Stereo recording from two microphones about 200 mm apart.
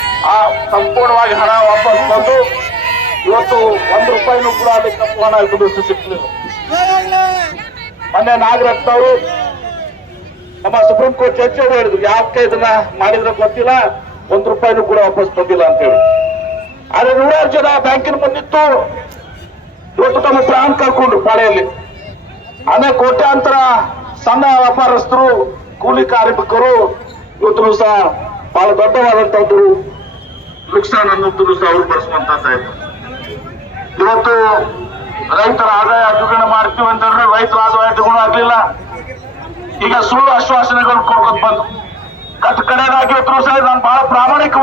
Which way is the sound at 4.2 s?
30° right (ahead or behind).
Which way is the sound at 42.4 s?
Centre (ahead or behind).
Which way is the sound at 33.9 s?
Centre (ahead or behind).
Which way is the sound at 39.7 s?
Centre (ahead or behind).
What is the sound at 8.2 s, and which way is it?
A man's voice, 5° left (ahead or behind).